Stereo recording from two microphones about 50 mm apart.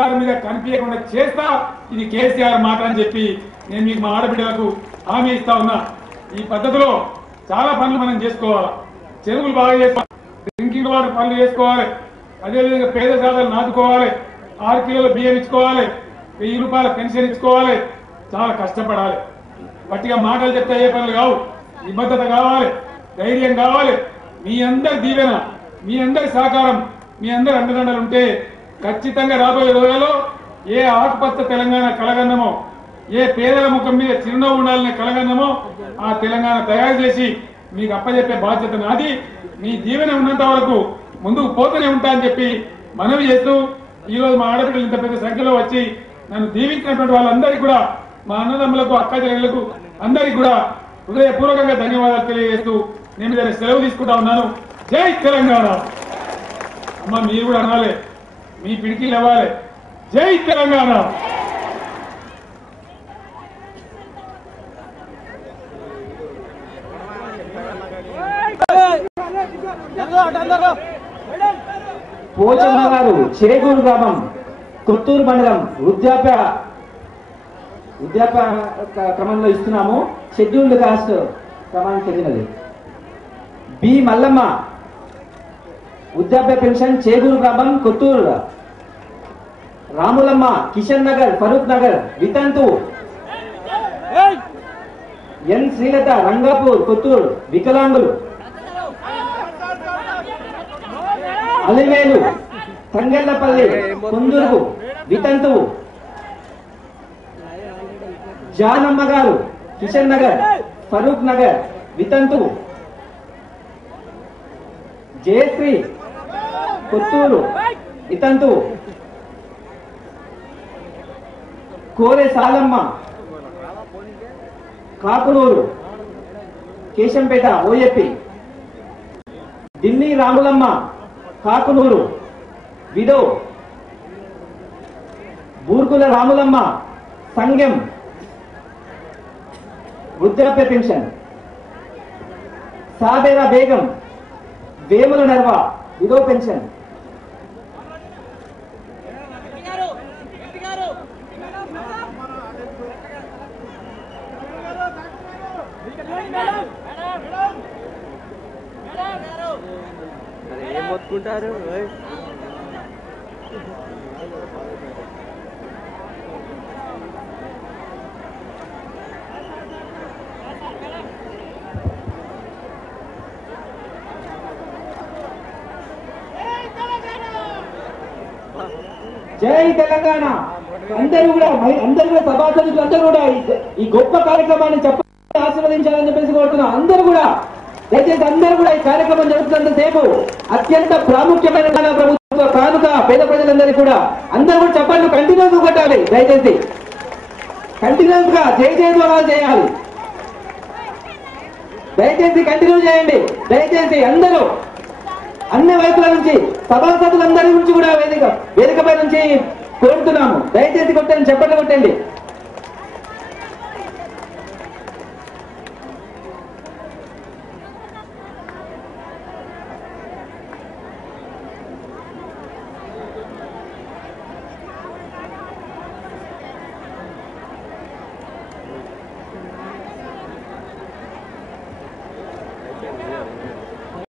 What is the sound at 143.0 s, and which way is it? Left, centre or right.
A man's voice, centre.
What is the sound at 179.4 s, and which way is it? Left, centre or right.
A man's voice, centre.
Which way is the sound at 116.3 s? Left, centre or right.
Right.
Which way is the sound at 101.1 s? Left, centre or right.
Centre.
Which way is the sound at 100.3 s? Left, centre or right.
Centre.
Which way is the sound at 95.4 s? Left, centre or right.
Centre.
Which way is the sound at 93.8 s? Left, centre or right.
Centre.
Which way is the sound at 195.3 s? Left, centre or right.
Centre.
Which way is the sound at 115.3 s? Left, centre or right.
Centre.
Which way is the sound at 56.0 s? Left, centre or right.
Left.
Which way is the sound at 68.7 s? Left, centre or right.
Right.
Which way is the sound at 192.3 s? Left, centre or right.
Centre.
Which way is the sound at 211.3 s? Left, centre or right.
Centre.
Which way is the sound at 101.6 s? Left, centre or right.
Centre.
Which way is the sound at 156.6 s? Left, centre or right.
Centre.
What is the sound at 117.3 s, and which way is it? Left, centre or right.
Speech, centre.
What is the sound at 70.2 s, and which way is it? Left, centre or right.
A man's voice, centre.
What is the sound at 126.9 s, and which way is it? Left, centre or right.
A woman's voice, centre.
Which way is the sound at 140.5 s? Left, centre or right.
Centre.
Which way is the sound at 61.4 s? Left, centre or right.
Right.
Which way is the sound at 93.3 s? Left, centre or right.
Centre.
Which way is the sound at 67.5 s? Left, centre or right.
Left.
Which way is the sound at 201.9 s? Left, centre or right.
Centre.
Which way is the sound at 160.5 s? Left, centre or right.
Centre.